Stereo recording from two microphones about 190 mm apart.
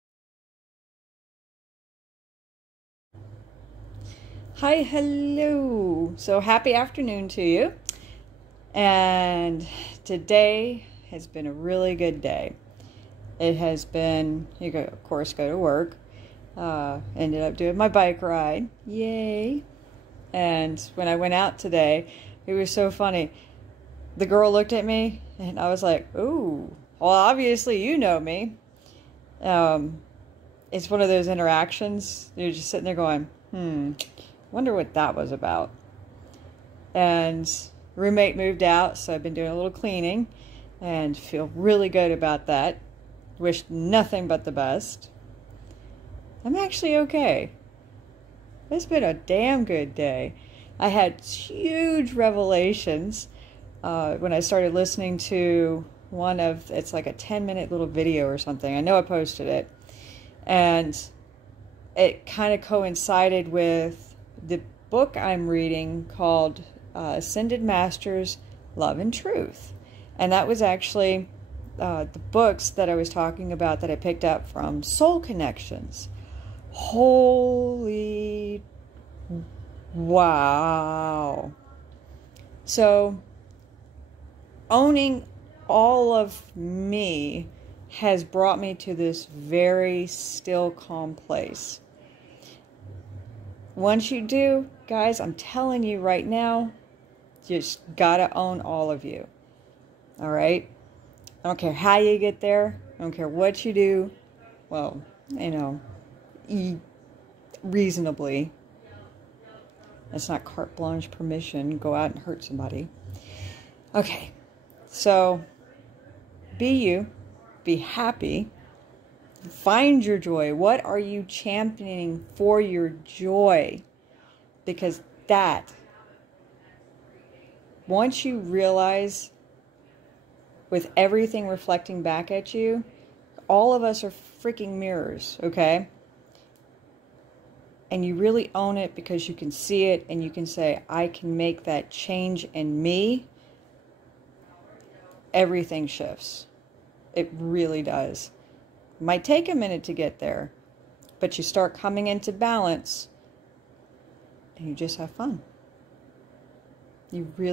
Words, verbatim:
Hi, hello. So happy afternoon to you. And today has been a really good day. It has been, you go, of course, go to work. Uh, ended up doing my bike ride. Yay. And when I went out today, it was so funny. The girl looked at me and I was like, ooh, well, obviously you know me. Um, it's one of those interactions. You're just sitting there going, hmm. Wonder what that was about. And roommate moved out, so I've been doing a little cleaning and feel really good about that. Wish nothing but the best. I'm actually okay. It's been a damn good day. I had huge revelations uh, when I started listening to one of, it's like a ten minute little video or something. I know I posted it. And it kind of coincided with the book I'm reading called uh, Ascended Masters, Love and Truth. And that was actually uh, the books that I was talking about that I picked up from Soul Connections. Holy wow. So owning all of me has brought me to this very still, calm place. Once you do, guys, I'm telling you right now, you just gotta own all of you. All right? I don't care how you get there. I don't care what you do. Well, you know, reasonably. That's not carte blanche permission. Go out and hurt somebody. Okay. So, be you. Be happy. Find your joy. What are you championing for your joy? Because that, once you realize with everything reflecting back at you, all of us are freaking mirrors, okay? And you really own it because you can see it and you can say, I can make that change in me. Everything shifts. It really does. Might take a minute to get there, but you start coming into balance and you just have fun. You really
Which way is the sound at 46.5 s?
15° left (ahead or behind).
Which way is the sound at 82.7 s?
15° left (ahead or behind).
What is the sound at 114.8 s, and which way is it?
Speech, 15° left (ahead or behind).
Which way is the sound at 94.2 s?
15° left (ahead or behind).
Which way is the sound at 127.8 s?
15° left (ahead or behind).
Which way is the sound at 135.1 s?
15° left (ahead or behind).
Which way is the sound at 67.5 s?
10° left (ahead or behind).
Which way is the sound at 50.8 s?
15° left (ahead or behind).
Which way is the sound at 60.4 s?
15° left (ahead or behind).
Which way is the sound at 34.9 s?
10° left (ahead or behind).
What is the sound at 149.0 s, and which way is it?
Speech, 15° left (ahead or behind).